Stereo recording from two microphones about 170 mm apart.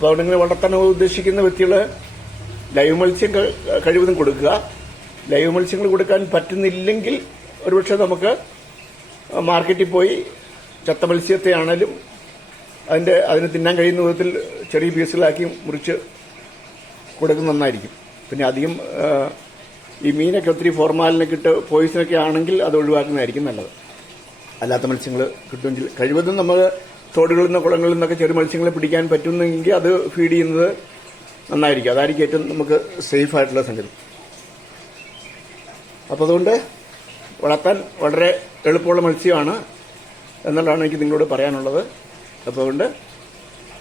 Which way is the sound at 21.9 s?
10° left (ahead or behind).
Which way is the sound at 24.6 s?
20° left (ahead or behind).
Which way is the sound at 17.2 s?
15° left (ahead or behind).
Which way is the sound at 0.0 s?
10° left (ahead or behind).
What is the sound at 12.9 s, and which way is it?
A man's voice, 10° left (ahead or behind).